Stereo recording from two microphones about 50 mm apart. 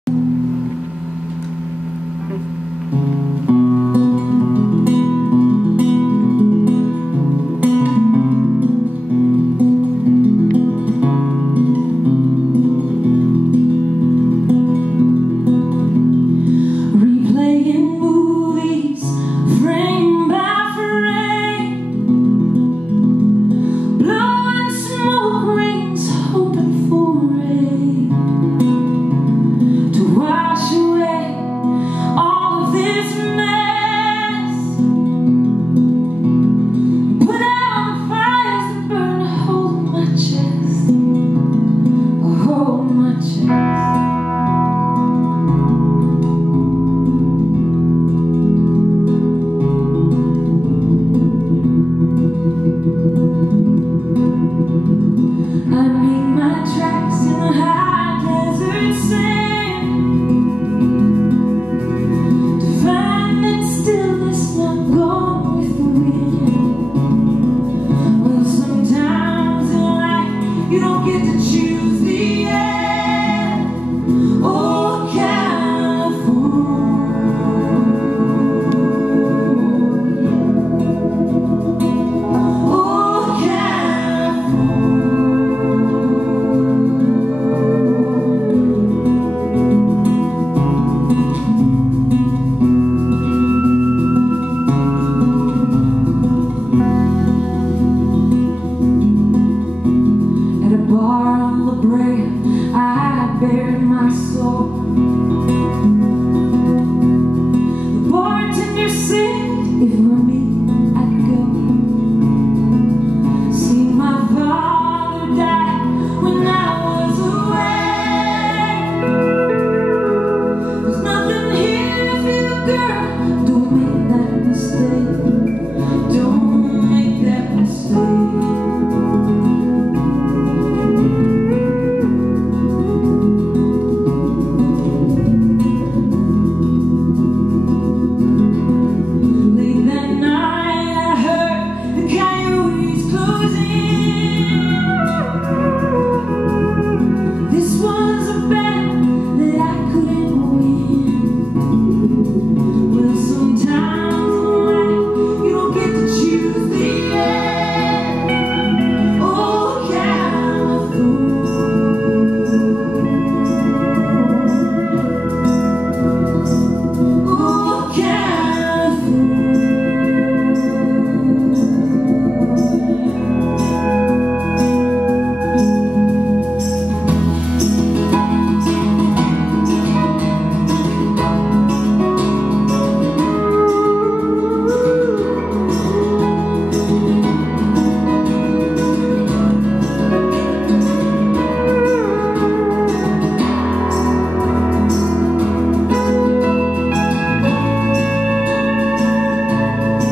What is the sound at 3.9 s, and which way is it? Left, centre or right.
Music, right.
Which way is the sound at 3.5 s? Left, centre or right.
Centre.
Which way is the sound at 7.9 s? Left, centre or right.
Right.